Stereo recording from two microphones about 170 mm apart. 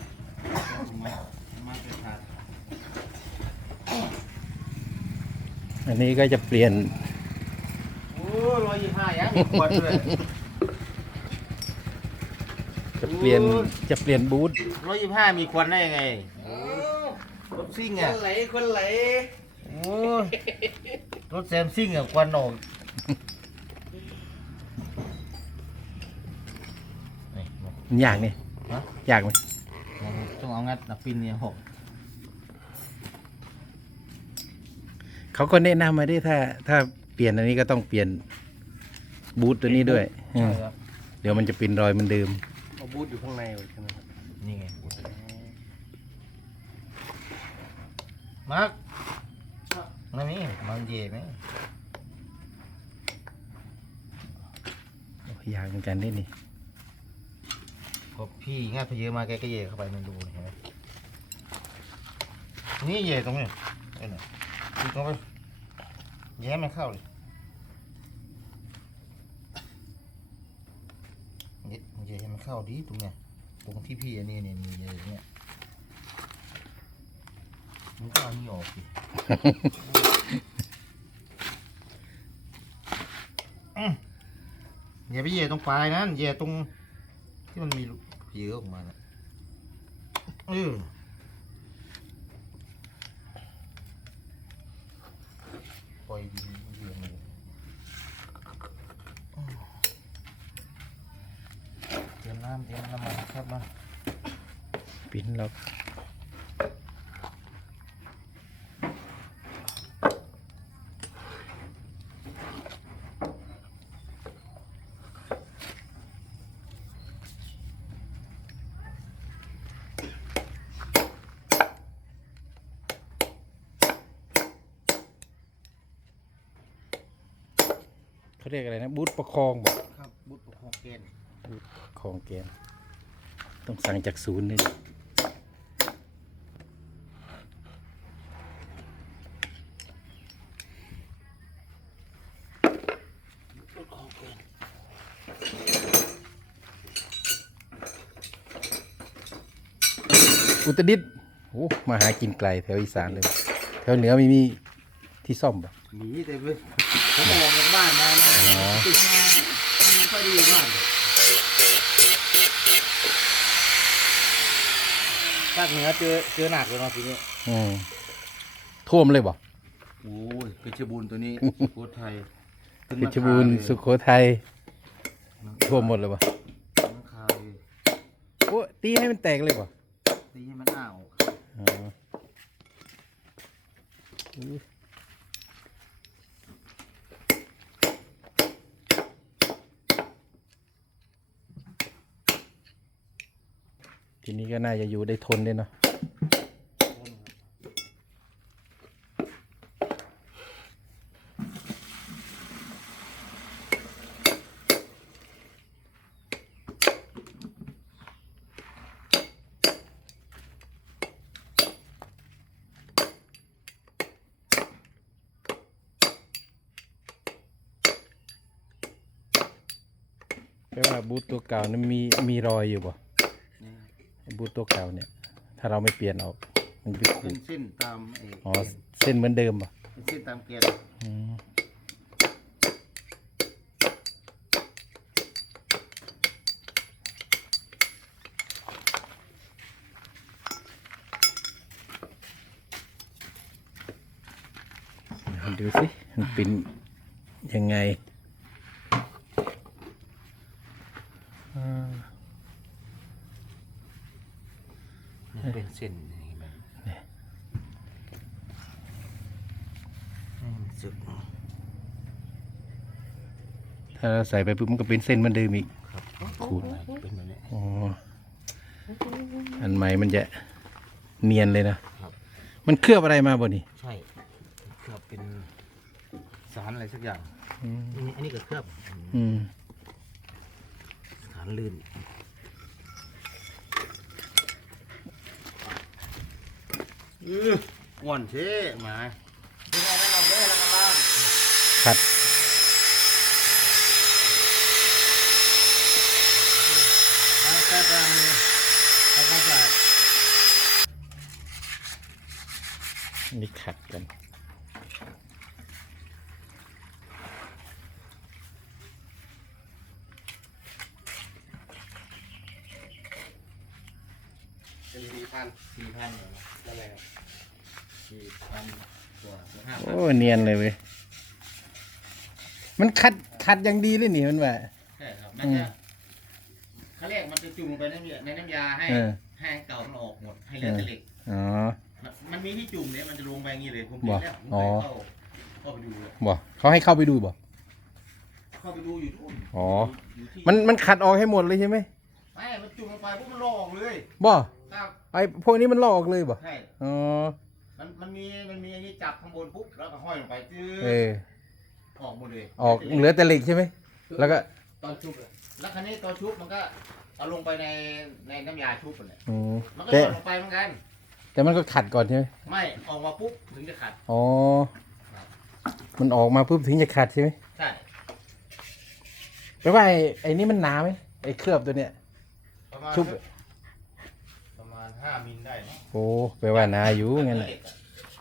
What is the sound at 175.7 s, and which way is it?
Speech, 10° left (ahead or behind).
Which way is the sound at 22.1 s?
20° left (ahead or behind).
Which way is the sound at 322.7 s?
20° left (ahead or behind).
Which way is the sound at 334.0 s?
25° left (ahead or behind).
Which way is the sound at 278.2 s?
50° left (ahead or behind).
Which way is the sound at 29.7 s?
55° left (ahead or behind).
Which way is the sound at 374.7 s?
45° left (ahead or behind).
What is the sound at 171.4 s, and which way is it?
Speech, 10° left (ahead or behind).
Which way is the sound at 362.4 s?
90° left.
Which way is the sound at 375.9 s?
15° left (ahead or behind).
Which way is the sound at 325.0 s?
90° left.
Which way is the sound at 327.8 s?
90° left.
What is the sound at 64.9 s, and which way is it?
Speech, 10° left (ahead or behind).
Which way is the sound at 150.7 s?
5° left (ahead or behind).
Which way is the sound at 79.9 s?
25° right (ahead or behind).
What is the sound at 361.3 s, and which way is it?
Speech, 25° left (ahead or behind).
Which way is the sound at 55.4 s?
Centre (ahead or behind).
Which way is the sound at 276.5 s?
5° left (ahead or behind).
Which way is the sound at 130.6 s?
15° left (ahead or behind).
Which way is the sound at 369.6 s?
15° left (ahead or behind).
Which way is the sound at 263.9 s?
5° left (ahead or behind).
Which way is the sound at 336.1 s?
25° left (ahead or behind).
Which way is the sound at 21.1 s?
10° left (ahead or behind).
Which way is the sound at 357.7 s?
15° left (ahead or behind).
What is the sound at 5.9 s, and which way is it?
Speech, 10° left (ahead or behind).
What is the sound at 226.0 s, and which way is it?
Dishes, 10° left (ahead or behind).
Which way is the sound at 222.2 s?
10° left (ahead or behind).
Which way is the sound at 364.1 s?
20° left (ahead or behind).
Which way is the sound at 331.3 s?
15° left (ahead or behind).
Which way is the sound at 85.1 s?
5° left (ahead or behind).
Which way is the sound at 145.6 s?
45° left (ahead or behind).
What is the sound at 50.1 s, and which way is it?
Speech, 10° right (ahead or behind).